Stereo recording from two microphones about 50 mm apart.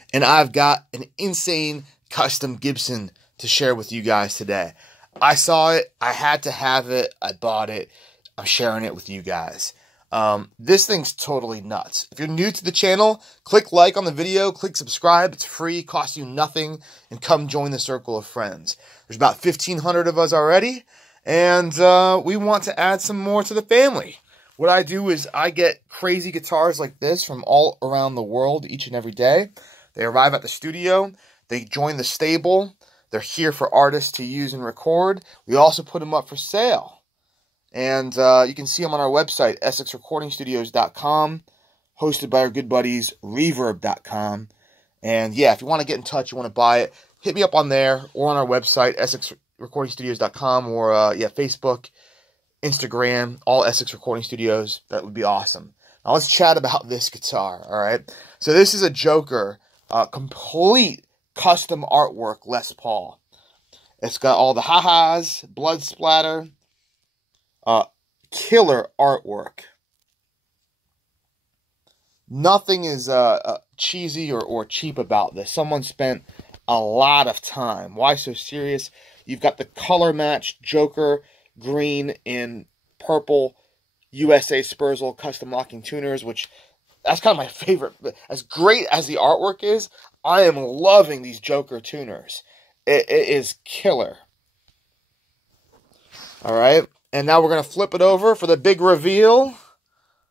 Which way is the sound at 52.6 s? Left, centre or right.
Right.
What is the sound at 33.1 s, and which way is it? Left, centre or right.
Speech, centre.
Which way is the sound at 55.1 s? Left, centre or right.
Right.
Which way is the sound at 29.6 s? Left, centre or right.
Right.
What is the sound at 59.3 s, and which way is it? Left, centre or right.
Speech, centre.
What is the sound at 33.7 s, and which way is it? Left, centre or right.
Speech, right.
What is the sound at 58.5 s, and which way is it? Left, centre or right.
Speech, centre.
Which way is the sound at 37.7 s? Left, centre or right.
Centre.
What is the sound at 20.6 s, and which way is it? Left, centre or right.
Speech, centre.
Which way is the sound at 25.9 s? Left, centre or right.
Right.